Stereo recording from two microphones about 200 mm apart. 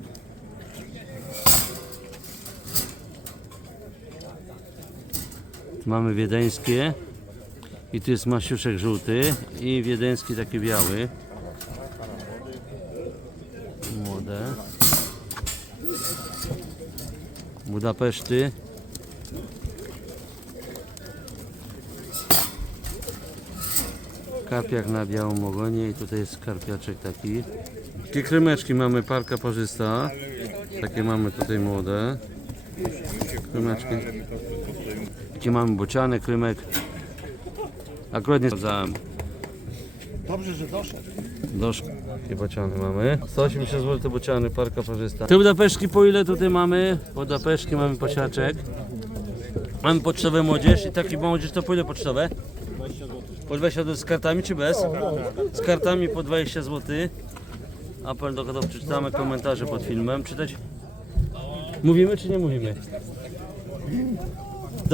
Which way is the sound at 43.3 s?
Centre (ahead or behind).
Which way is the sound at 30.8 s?
Centre (ahead or behind).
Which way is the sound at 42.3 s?
Centre (ahead or behind).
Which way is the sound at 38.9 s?
45° right (ahead or behind).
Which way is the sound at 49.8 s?
Centre (ahead or behind).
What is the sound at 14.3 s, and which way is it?
Music, centre (ahead or behind).